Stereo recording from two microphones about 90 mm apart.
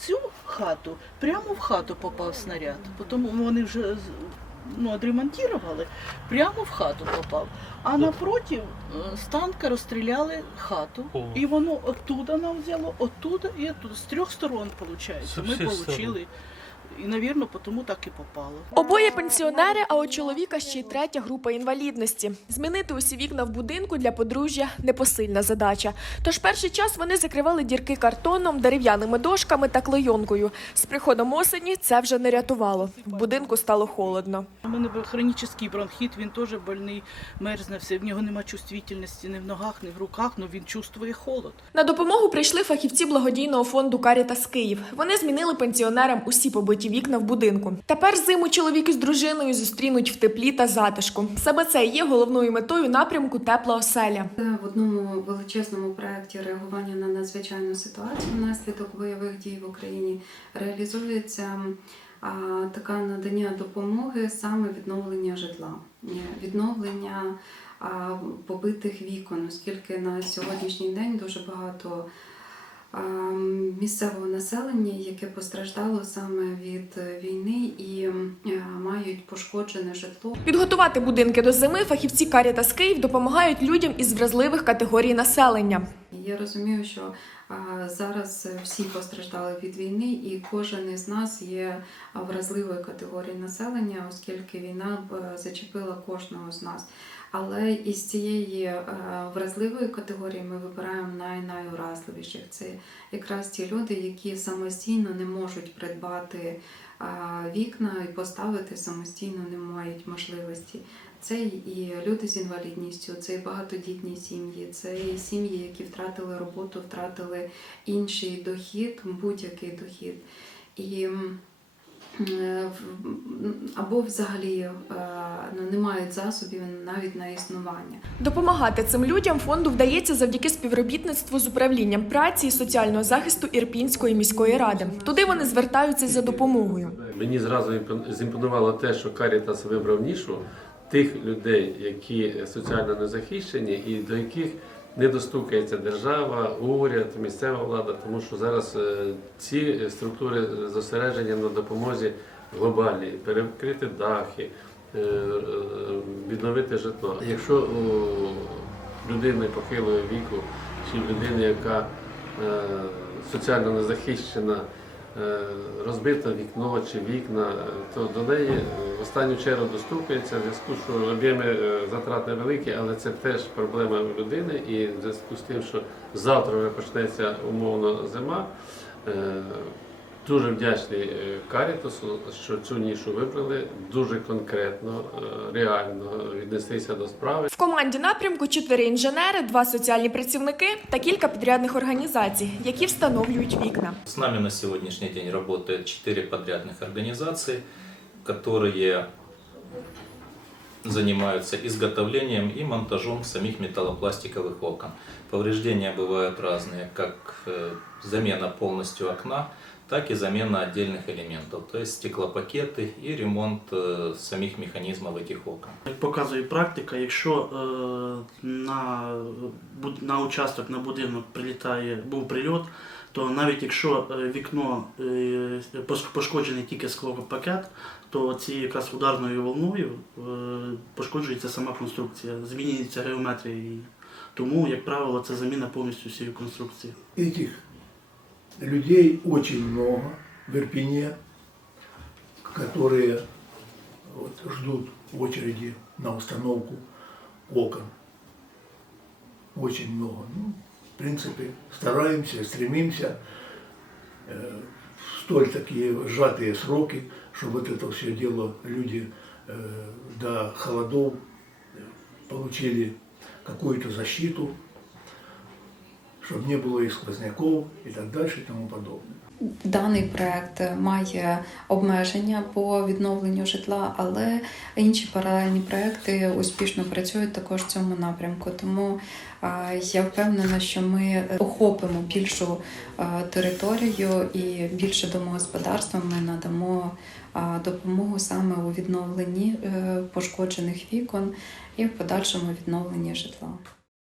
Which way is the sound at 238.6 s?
15° right (ahead or behind).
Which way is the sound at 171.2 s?
5° right (ahead or behind).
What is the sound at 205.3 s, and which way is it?
Speech, centre (ahead or behind).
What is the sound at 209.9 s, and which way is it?
Speech, centre (ahead or behind).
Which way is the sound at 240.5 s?
20° right (ahead or behind).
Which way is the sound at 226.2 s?
Centre (ahead or behind).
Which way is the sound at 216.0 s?
Centre (ahead or behind).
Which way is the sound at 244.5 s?
10° right (ahead or behind).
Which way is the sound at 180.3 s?
10° right (ahead or behind).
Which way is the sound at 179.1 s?
5° right (ahead or behind).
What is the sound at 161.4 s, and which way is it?
Speech, 10° right (ahead or behind).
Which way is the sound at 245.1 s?
5° left (ahead or behind).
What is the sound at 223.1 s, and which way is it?
Speech, centre (ahead or behind).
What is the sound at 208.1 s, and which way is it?
Speech, centre (ahead or behind).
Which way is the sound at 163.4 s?
5° right (ahead or behind).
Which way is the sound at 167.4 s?
10° right (ahead or behind).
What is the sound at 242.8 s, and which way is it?
Speech, 15° right (ahead or behind).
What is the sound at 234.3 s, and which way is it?
Speech, 5° right (ahead or behind).